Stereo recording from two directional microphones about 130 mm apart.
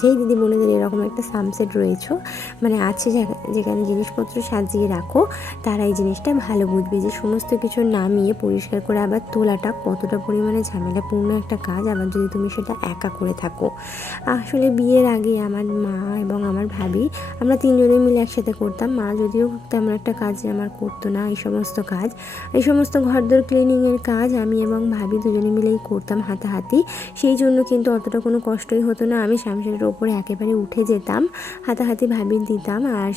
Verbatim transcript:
সেই দিদিমণিদের এরকম একটা সানসেট রয়েছে, মানে আছে যেখানে জিনিসপত্র সাজিয়ে রাখো, তারা এই জিনিসটা ভালো বুঝবে যে সমস্ত কিছু নামিয়ে পরিষ্কার করে আবার তোলাটা কতটা পরিমাণে ঝামেলাপূর্ণ একটা কাজ, আবার যদি তুমি সেটা একা করে থাকো। আসলে বিয়ের আগে আমার মা এবং আমার ভাবি আমরা তিনজনে মিলে একসাথে করতাম। মা যদিও তেমন একটা কাজ আমার করতো না, এই সমস্ত কাজ এই সমস্ত ঘরদোর ক্লিনিংয়ের কাজ আমি এবং ভাবি দুজনে মিলেই করতাম হাতাহাতি। সেই জন্য কিন্তু অতটা কোনো কষ্টই হতো না, আমি শামশেরের ওপরে একেবারে উঠে যেতাম, হাতাহাতি ভাবির দিতাম। আর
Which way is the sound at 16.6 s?
25° left (ahead or behind).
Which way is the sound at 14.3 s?
20° left (ahead or behind).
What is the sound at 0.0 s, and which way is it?
Speech, 30° left (ahead or behind).